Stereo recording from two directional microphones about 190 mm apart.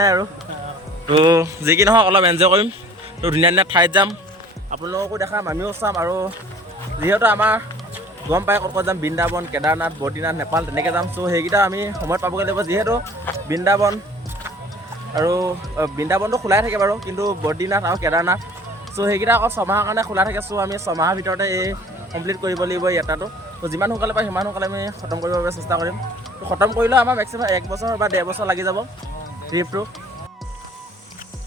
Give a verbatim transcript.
আৰু তো যি কি নহওক অলপ এনজয় কৰিম তো ধুনীয়া ধুনীয়া ঠাইত যাম আপোনালোককো দেখাম আমিও চাম আৰু যিহেতু আমাৰ গম পাই ক'ত ক'ত যাম বৃন্দাবন কেদাৰনাথ বদ্ৰীনাথ নেপাল তেনেকৈ যাম চ' সেইকেইটা আমি সময়ত পাবগৈ লাগিব যিহেতু বৃন্দাবন আৰু বৃন্দাবনটো খোলাই থাকে বাৰু কিন্তু বদ্ৰীনাথ আৰু কেদাৰনাথ চ' সেইকেইটা আকৌ ছমাহৰ কাৰণে খোলা থাকে চ' আমি ছমাহৰ ভিতৰতে এই কমপ্লিট কৰিব লাগিব এই যাত্ৰাটো তো যিমান সোনকালে পাই সিমান সোনকালে আমি খতম কৰিবৰ বাবে চেষ্টা কৰিম তো খতম কৰিলেও আমাৰ মেক্সিমাম এক বছৰ বা ডেৰ বছৰ লাগি যাব ট্ৰিপটো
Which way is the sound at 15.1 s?
15° right (ahead or behind).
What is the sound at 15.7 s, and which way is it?
Speech, 15° right (ahead or behind).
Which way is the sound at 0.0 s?
15° right (ahead or behind).